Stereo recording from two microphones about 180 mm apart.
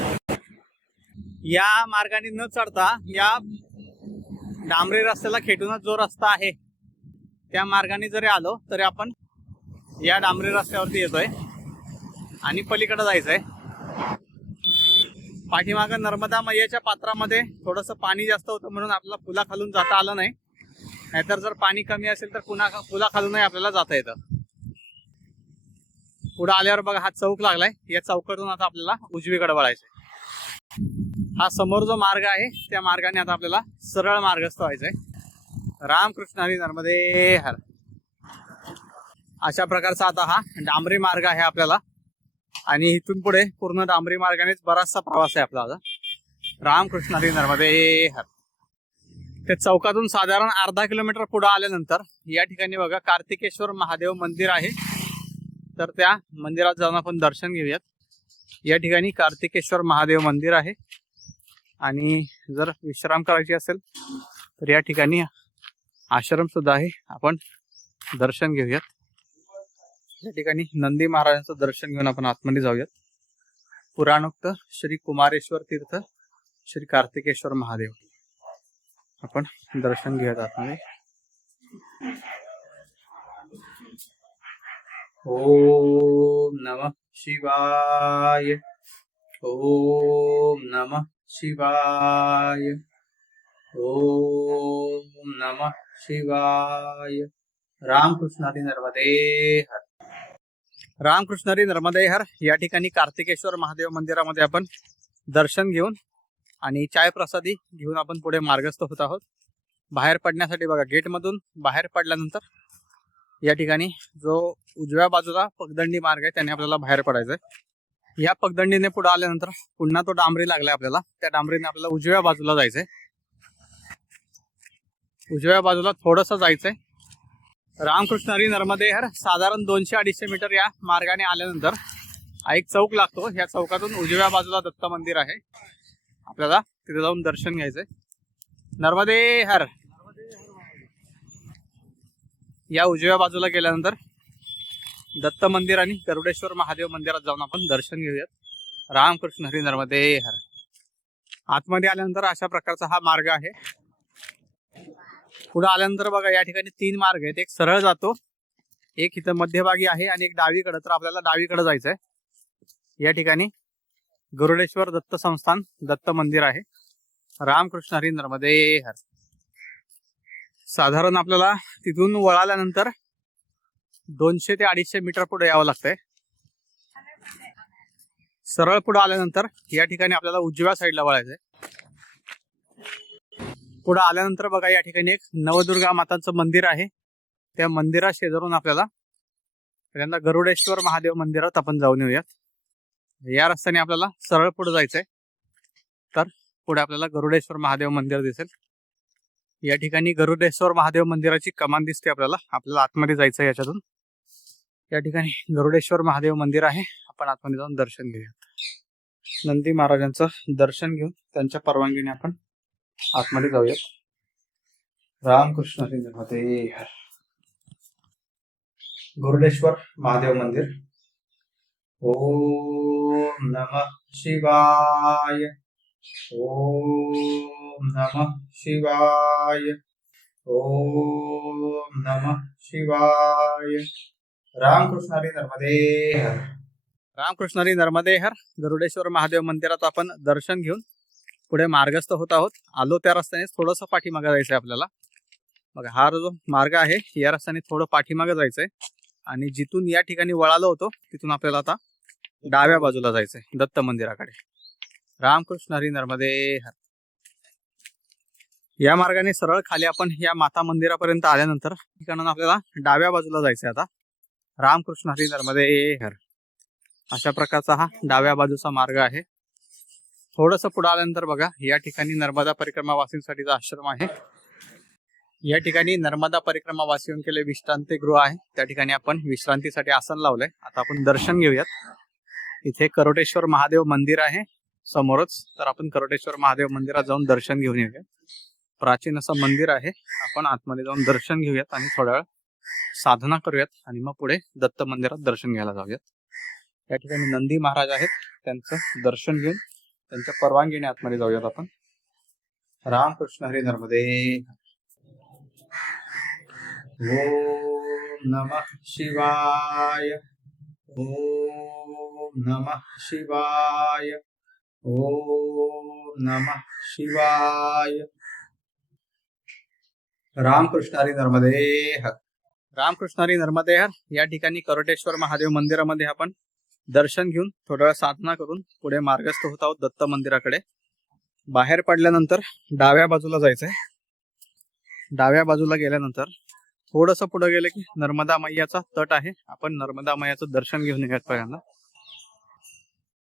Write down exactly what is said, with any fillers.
या मार्गाने न चढता या डांबरी रस्त्याला खेटूनच जो रस्ता आहे त्या मार्गाने जरी आलो तरी आपण या डांबरी रस्त्यावरती येतोय आणि पलीकडे जायचंय. पाठीमागं नर्मदा मैयाच्या पात्रामध्ये थोडंसं पाणी जास्त होतं म्हणून आपल्याला पुलाखालून जाता आलं नाही, नाहीतर जर पाणी कमी असेल तर पुन्हा पुलाखालूनही आपल्याला जाता येतं. पुढे आल्यावर बघा हा चौक लागलाय, या चौकातून आता आपल्याला उजवीकडे वळायचंय. हा समोर जो मार्ग आहे त्या मार्गाने आता आपल्याला सरळ मार्गस्थ व्हायचंय. रामकृष्ण हरी नर्मदे हर. अशा प्रकारचा आता हा डांबरी मार्ग आहे आपल्याला आणि इथून पुढे पूर्ण डांबरी मार्गानेच बराचसा प्रवास आहे आपला. रामकृष्ण हरी नर्मदे हर. त्या चौकातून साधारण अर्धा किलोमीटर पुढे आल्यानंतर या ठिकाणी बघा कार्तिकेश्वर महादेव मंदिर आहे. तर त्या मंदिरात जाऊन आपण दर्शन घेऊयात. या ठिकाणी कार्तिकेश्वर महादेव मंदिर आहे आणि जर विश्राम करायची असेल तर या ठिकाणी आश्रम सुद्धा आहे, आपण दर्शन घेऊयात. या ठिकाणी नंदी महाराजांचं दर्शन घेऊन आपण आतमध्ये जाऊयात. पुराणोक्त श्री कुमारेश्वर तीर्थ श्री कार्तिकेश्वर महादेव आपण दर्शन घेऊयात आतमध्ये. ओम नमः शिवाय. ओम नमः शिवाय. ओम नमः शिवाय. रामकृष्ण हरी नर्मदे हर. रामकृष्ण हरी नर्मदे हर. या ठिकाणी कार्तिकेश्वर महादेव मंदिरामध्ये आपण दर्शन घेऊन आणि चाय प्रसादी घेऊन आपण पुढे मार्गस्थ होत आहोत. बाहेर पडण्यासाठी बघा गेटमधून बाहेर पडल्यानंतर या ठिकाणी जो उजव्या बाजूला पगदंडी मार्ग आहे त्याने आपल्याला बाहेर पडायचंय. या पगदंडीने पुढे आल्यानंतर पुन्हा तो डांबरी लागलाय आपल्याला, त्या डांबरीने आपल्याला उजव्या बाजूला जायचंय. उजव्या बाजूला थोडंसं जायचंय. रामकृष्ण हरी नर्मदे हर. साधारण दोनशे अडीचशे मीटर या मार्गाने आल्यानंतर एक चौक लागतो. या चौकातून उजव्या बाजूला दत्त मंदिर आहे, आपल्याला तिथे जाऊन दर्शन घ्यायचंय. नर्मदे हर. या उजव्या बाजूला गेल्यानंतर दत्त मंदिर आणि गरुडेश्वर महादेव मंदिरात जाऊन आपण दर्शन घेऊयात. रामकृष्ण हरी नर्मदे हर. आतमध्ये आल्यानंतर अशा प्रकारचा हा मार्ग आहे. पुढे आल्यानंतर बघा या ठिकाणी तीन मार्ग आहेत. एक सरळ जातो, एक इथं मध्यभागी आहे आणि एक डावीकडे. तर आपल्याला डावीकडे जायचंय. या ठिकाणी गरुडेश्वर दत्त संस्थान दत्त मंदिर आहे. रामकृष्ण हरी नर्मदे हर. साधारण आपल्याला तिथून वळाल्यानंतर दोनशे ते अडीचशे मीटर पुढे यावं लागतंय. सरळ पुढे आल्यानंतर या ठिकाणी आपल्याला उजव्या साईडला वळायचंय. पुढे आल्यानंतर बघा या ठिकाणी एक नवदुर्गा मातांचं मंदिर आहे. त्या मंदिरा शेजारून आपल्याला पहिल्यांदा गरुडेश्वर महादेव मंदिरात आपण जाऊन येऊयात। या रस्त्याने आपल्याला सरळ पुढे जायचंय, तर पुढे आपल्याला गरुडेश्वर महादेव मंदिर दिसेल। या ठिकाणी गरुडेश्वर महादेव मंदिराची कमान दिसते आपल्याला। आपल्याला आतमध्ये जायचं आहे याच्यातून। या ठिकाणी गरुडेश्वर महादेव मंदिर आहे, आपण आतमध्ये जाऊन दर्शन घेऊयात। नंदी महाराजांचं दर्शन घेऊन त्यांच्या परवानगीने आपण आतमध्ये जाऊयात। रामकृष्ण हरी हर। गरुडेश्वर महादेव मंदिर। ओम नमः शिवाय, ओम नमः शिवाय, ओम नमः शिवाय। रामकृष्ण हरी नर्मदे हर। रामकृष्ण हरी नर्मदे हर। गरुडेश्वर महादेव मंदिरात आपण दर्शन घेऊन पुढे मार्गस्थ होत आहोत। आलो त्या रस्त्याने थोडंसं पाठीमागे जायचंय आपल्याला। बघा हा जो मार्ग आहे या रस्त्याने थोडं पाठीमागे जायचंय आणि जिथून या ठिकाणी वळालो होतो तिथून आपल्याला आता डाव्या बाजूला जायचंय दत्त मंदिराकडे। रामकृष्ण हरी नर्मदे हर। या मार्गाने सरळ खाली आपण या माता मंदिरापर्यंत आल्यानंतर ठिकाणून आपल्याला डाव्या बाजूला जायचंय आता। रामकृष्ण हरी नर्मदे हर। अशा प्रकारचा हा डाव्या बाजूचा मार्ग आहे। थोडस पुढे आल्यानंतर बघा या ठिकाणी नर्मदा परिक्रमा वासींसाठीचा आश्रम आहे। या ठिकाणी नर्मदा परिक्रमा वासीयों केले विश्रांती गृह आहे। त्या ठिकाणी आपण विश्रांतीसाठी आसन लावलंय। आता आपण दर्शन घेऊयात। इथे करोटेश्वर महादेव मंदिर आहे समोरच, तर आपण करोटेश्वर महादेव मंदिरात जाऊन दर्शन घेऊन येऊया। प्राचीन असं मंदिर आहे। आपण आतमध्ये जाऊन दर्शन घेऊयात आणि थोड्या वेळ साधना करूयात आणि मग पुढे दत्त मंदिरात दर्शन घ्यायला जाऊयात। या ठिकाणी नंदी महाराज आहेत, त्यांचं दर्शन घेऊन त्यांच्या परवानगीने आतमध्ये जाऊयात आपण। रामकृष्ण हरी नर्मदे। ओम नमः शिवाय, ओम नमः शिवाय, ओम नमः शिवाय। रामकृष्ण हरी नर्मदे हर। रामकृष्ण हरी नर्मदे हर। या ठिकाणी करोटेश्वर महादेव मंदिरामध्ये आपण दर्शन घेऊन थोड्या वेळ साधना करून पुढे मार्गस्थ होत आहोत दत्त मंदिराकडे। बाहेर पडल्यानंतर डाव्या बाजूला जायचंय। डाव्या बाजूला गेल्यानंतर थोडस पुढे गेलं की नर्मदा मैयाचा तट आहे। आपण नर्मदा मैयाचं दर्शन घेऊन येऊयात पहिल्यांदा।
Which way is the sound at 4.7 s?
15° left (ahead or behind).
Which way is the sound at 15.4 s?
5° left (ahead or behind).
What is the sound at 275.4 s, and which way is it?
Speech, centre (ahead or behind).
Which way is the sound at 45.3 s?
15° left (ahead or behind).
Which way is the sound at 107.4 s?
10° left (ahead or behind).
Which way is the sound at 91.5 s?
10° left (ahead or behind).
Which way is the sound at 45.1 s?
Centre (ahead or behind).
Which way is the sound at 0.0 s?
40° right (ahead or behind).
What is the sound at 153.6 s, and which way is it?
Biting, 5° right (ahead or behind).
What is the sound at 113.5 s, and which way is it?
Speech, centre (ahead or behind).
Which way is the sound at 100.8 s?
10° left (ahead or behind).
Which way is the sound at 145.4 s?
Centre (ahead or behind).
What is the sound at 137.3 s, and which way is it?
Speech, 5° right (ahead or behind).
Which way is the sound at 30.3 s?
70° right (ahead or behind).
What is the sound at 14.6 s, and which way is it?
Fire alarm, 25° right (ahead or behind).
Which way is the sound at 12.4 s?
5° left (ahead or behind).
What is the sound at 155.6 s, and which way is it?
Speech, centre (ahead or behind).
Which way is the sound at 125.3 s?
5° left (ahead or behind).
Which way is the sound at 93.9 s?
5° left (ahead or behind).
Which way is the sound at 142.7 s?
Centre (ahead or behind).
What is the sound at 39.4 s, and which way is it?
Speech, 10° left (ahead or behind).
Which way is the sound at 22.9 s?
5° left (ahead or behind).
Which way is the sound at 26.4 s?
5° left (ahead or behind).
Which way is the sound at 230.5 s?
Centre (ahead or behind).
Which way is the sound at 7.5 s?
5° right (ahead or behind).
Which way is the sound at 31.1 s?
5° left (ahead or behind).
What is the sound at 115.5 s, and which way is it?
Speech, 15° left (ahead or behind).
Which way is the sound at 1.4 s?
Centre (ahead or behind).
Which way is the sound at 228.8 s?
5° left (ahead or behind).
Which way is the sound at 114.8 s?
Centre (ahead or behind).